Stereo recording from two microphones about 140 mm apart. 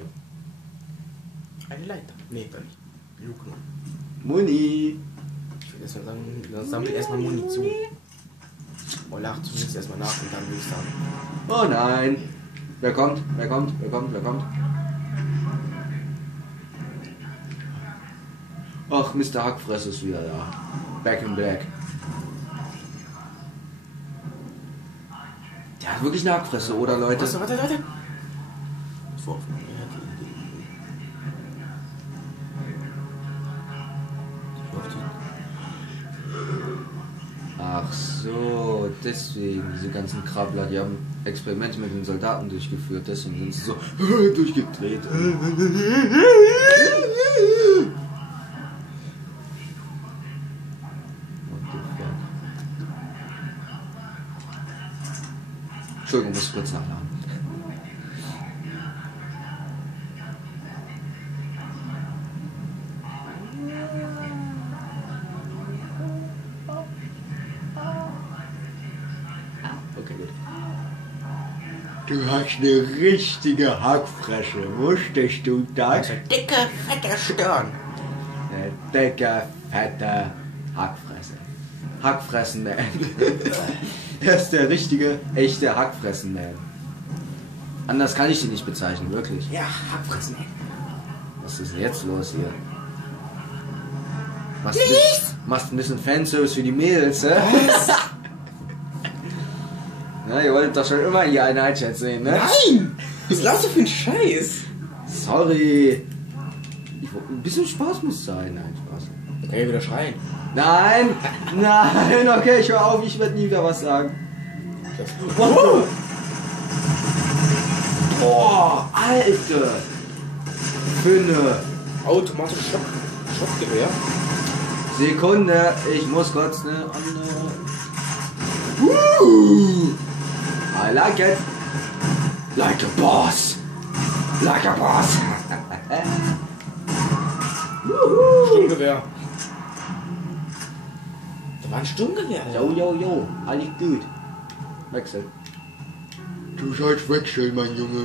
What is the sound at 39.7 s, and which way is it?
Speech, 50° right (ahead or behind).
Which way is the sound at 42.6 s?
45° right (ahead or behind).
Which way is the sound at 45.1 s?
35° left (ahead or behind).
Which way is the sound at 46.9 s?
45° right (ahead or behind).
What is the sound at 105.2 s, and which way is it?
Speech, 45° right (ahead or behind).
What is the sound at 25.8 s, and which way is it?
Speech, 55° right (ahead or behind).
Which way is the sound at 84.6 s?
50° right (ahead or behind).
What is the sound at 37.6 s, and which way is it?
Music, 50° right (ahead or behind).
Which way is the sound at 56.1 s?
50° right (ahead or behind).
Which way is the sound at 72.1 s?
50° right (ahead or behind).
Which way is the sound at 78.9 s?
50° right (ahead or behind).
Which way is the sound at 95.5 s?
45° right (ahead or behind).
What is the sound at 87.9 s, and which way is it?
Speech, 45° right (ahead or behind).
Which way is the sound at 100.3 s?
45° right (ahead or behind).